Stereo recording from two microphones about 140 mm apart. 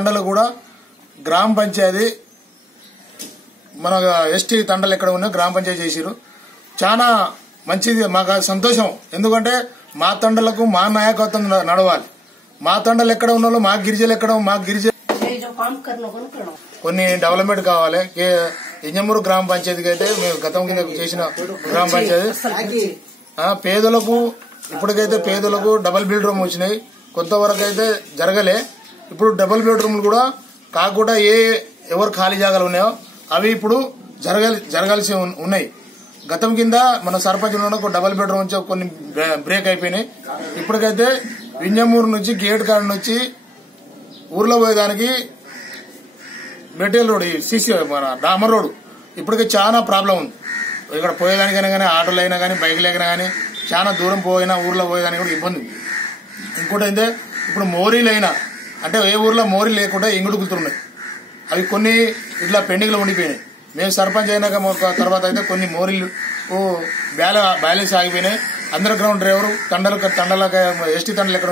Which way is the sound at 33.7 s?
25° right (ahead or behind).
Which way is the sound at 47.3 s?
15° right (ahead or behind).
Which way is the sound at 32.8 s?
15° right (ahead or behind).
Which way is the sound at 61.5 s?
30° right (ahead or behind).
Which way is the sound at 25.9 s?
5° right (ahead or behind).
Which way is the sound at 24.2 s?
20° right (ahead or behind).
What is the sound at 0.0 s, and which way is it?
A man's voice, 20° right (ahead or behind).